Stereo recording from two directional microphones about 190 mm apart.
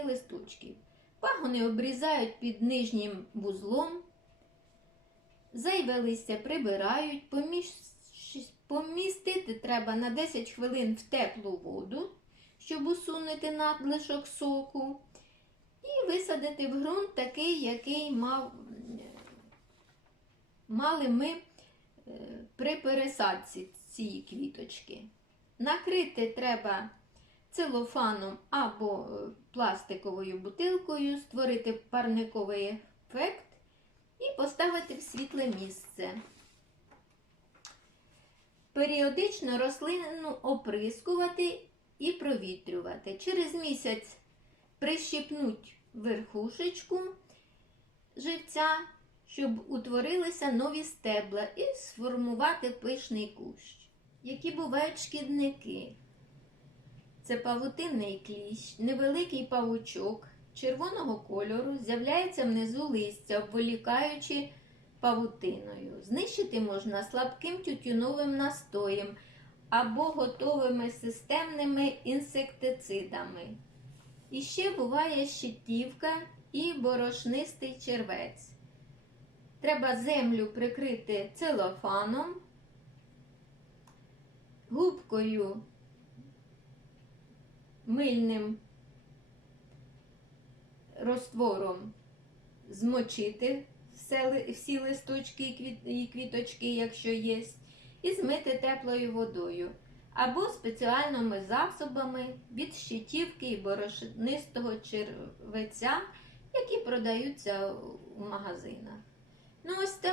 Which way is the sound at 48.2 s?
10° right (ahead or behind).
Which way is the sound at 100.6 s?
20° right (ahead or behind).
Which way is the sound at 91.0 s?
15° right (ahead or behind).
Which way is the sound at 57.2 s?
15° right (ahead or behind).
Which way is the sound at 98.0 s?
15° right (ahead or behind).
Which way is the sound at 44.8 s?
10° right (ahead or behind).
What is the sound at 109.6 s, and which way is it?
Speech, 15° right (ahead or behind).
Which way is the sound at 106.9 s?
20° right (ahead or behind).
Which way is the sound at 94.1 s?
15° right (ahead or behind).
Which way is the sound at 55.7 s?
15° right (ahead or behind).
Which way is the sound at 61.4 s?
15° right (ahead or behind).